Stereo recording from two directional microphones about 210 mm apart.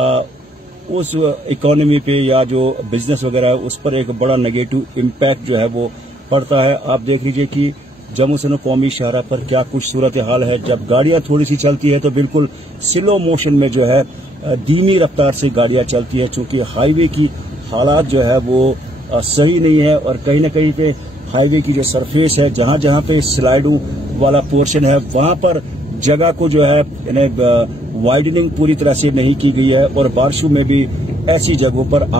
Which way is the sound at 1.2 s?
30° right (ahead or behind).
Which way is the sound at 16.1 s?
25° right (ahead or behind).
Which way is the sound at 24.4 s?
35° right (ahead or behind).